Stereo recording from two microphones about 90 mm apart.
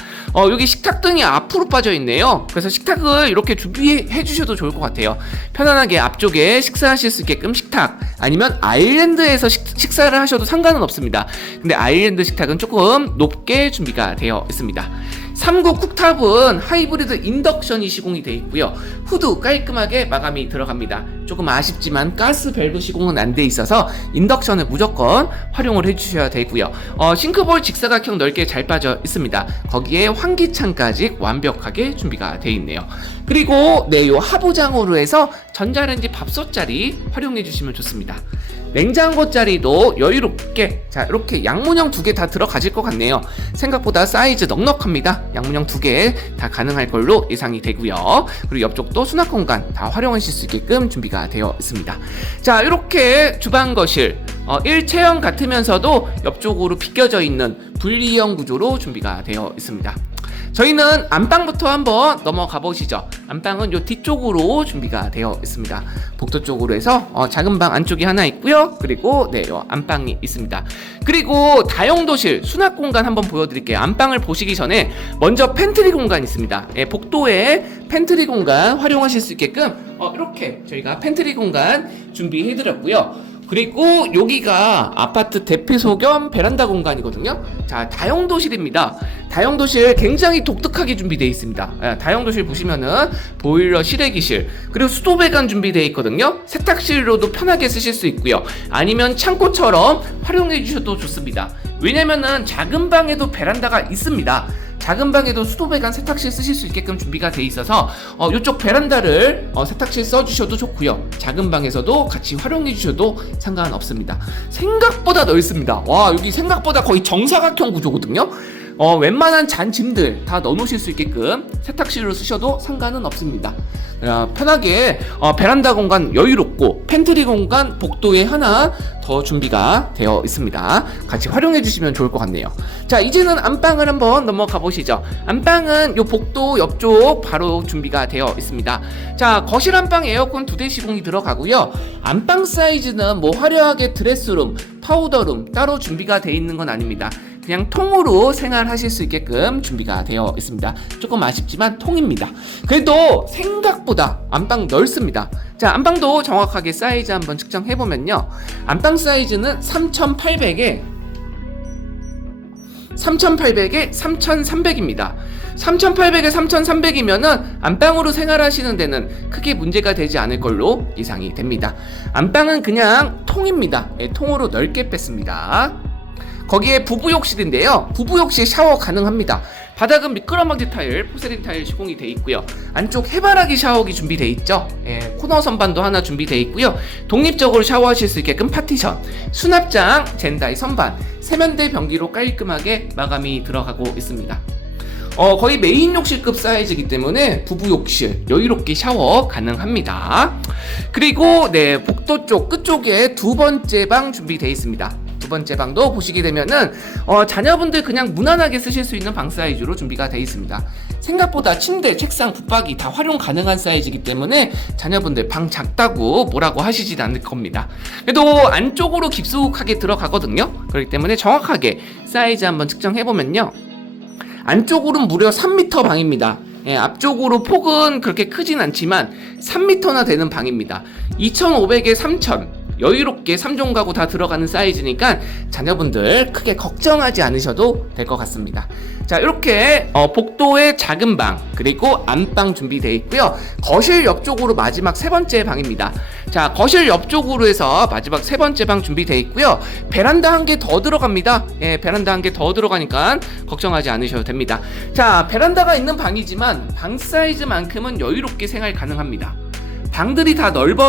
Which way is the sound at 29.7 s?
30° right (ahead or behind).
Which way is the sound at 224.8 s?
70° right (ahead or behind).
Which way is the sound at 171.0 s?
25° right (ahead or behind).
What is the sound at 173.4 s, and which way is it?
Speech, 55° right (ahead or behind).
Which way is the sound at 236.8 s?
30° right (ahead or behind).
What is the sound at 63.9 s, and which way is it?
Speech, 10° left (ahead or behind).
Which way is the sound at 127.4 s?
85° right.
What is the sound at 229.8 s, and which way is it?
Speech, 35° right (ahead or behind).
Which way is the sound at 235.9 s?
80° right.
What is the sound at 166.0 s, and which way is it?
A woman's voice, 15° right (ahead or behind).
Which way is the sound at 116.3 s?
90° right.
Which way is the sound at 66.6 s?
35° right (ahead or behind).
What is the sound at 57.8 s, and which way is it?
Speech, 65° right (ahead or behind).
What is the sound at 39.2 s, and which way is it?
Speech, 10° left (ahead or behind).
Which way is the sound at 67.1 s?
50° right (ahead or behind).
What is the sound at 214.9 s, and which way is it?
Speech, 40° right (ahead or behind).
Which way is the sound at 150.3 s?
80° right.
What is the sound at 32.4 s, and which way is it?
Speech, 5° right (ahead or behind).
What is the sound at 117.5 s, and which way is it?
Speech, 75° right (ahead or behind).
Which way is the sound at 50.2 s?
50° right (ahead or behind).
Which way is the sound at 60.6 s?
35° right (ahead or behind).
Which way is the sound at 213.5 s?
90° right.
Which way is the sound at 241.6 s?
45° right (ahead or behind).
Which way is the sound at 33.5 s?
60° right (ahead or behind).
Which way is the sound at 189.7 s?
5° right (ahead or behind).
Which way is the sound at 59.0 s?
10° right (ahead or behind).